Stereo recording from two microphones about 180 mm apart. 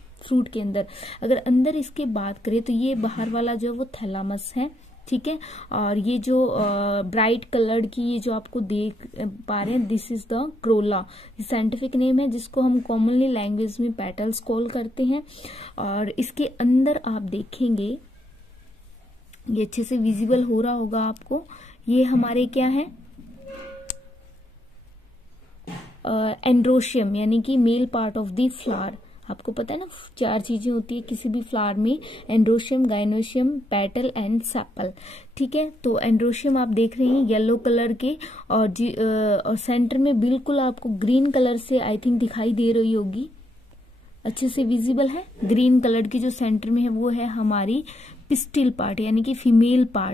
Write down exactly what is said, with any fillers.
Fruit के अंदर। अगर अंदर इसके बात करें तो ये बाहर वाला जो वो थैलामस है, ठीक है। और ये जो ब्राइट कलर्ड की ये जो आपको देख पा रहे हैं, this is the Corolla, scientific name है, जिसको हम कॉमनली लैंग्वेज में पेटल्स कॉल करते हैं। और इसके अंदर आप देखेंगे, ये अच्छे से विजिबल हो रहा होगा आपको, ये हमारे क्या है, एंड्रोशियम, यानी कि male part of the flower. आपको पता है ना, चार चीजें होती है किसी भी फ्लावर में, androecium, gynoecium, petal and sepal, ठीक है। तो एंड्रोशियम आप देख रहे हैं येलो कलर के, और जी और सेंटर में बिल्कुल आपको ग्रीन कलर से आई थिंक दिखाई दे रही होगी, अच्छे से विजिबल है। ग्रीन कलर की जो सेंटर में है वो है हमारी पिस्टिल पार्ट, यानी कि फीमेल पार्ट।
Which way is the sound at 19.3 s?
40° left (ahead or behind).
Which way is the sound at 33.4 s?
30° left (ahead or behind).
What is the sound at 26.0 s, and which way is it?
Speech, 30° left (ahead or behind).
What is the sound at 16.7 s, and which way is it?
A woman's voice, 35° left (ahead or behind).